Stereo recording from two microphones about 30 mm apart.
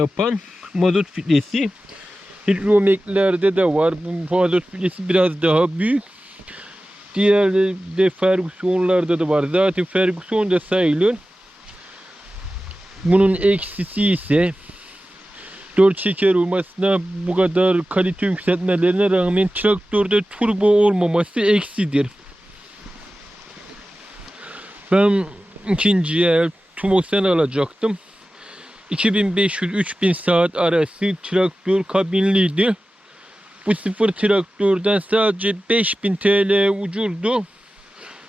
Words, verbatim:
yapan mazot filtresi. Hidromeklerde de var. Bu mazot filtresi biraz daha büyük. Diğer de Ferguson'larda da var. Zaten Ferguson da sayılır. Bunun eksisi ise dört çeker olmasına, bu kadar kalite yükseltmelerine rağmen traktörde turbo olmaması eksidir. Ben ikinciye Tumosen alacaktım. iki bin beş yüz üç bin saat arası traktör kabinliydi. Bu sıfır traktörden sadece beş bin T L ucuzdu.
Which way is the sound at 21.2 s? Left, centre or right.
Right.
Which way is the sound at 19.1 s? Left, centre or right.
Right.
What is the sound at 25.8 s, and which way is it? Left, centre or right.
Speech, right.